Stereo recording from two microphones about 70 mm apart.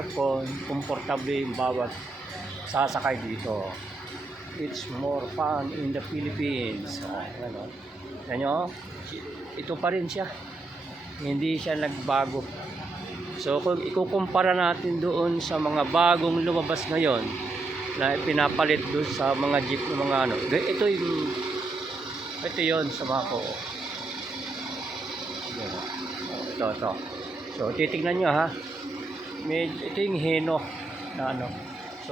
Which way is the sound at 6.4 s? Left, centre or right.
Centre.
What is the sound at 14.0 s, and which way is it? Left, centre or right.
Speech, centre.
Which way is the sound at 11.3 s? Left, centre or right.
Centre.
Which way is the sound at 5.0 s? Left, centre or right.
Centre.